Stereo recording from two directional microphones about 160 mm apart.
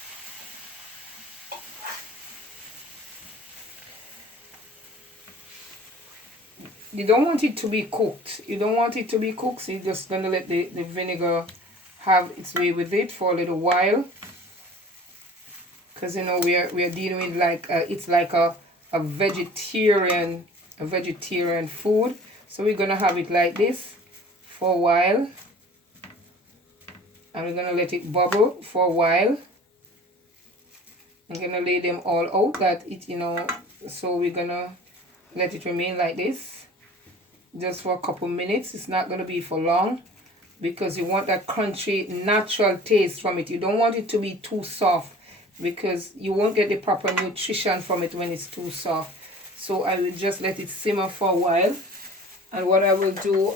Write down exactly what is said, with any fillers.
You don't want it to be cooked. You don't want it to be cooked, so you're just going to let the, the vinegar have its way with it for a little while. Because, you know, we are, we are dealing with like, uh, it's like a, a vegetarian, a vegetarian food. So we're going to have it like this for a while. And we're going to let it bubble for a while. I'm going to lay them all out that it, you know, so we're going to let it remain like this. Just for a couple minutes. It's not going to be for long because you want that crunchy natural taste from it. You don't want it to be too soft because you won't get the proper nutrition from it when it's too soft. So I will just let it simmer for a while. And what I will do,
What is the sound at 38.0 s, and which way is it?
Speech, 35° right (ahead or behind).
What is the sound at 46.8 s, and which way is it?
Speech, 35° right (ahead or behind).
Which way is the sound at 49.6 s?
35° right (ahead or behind).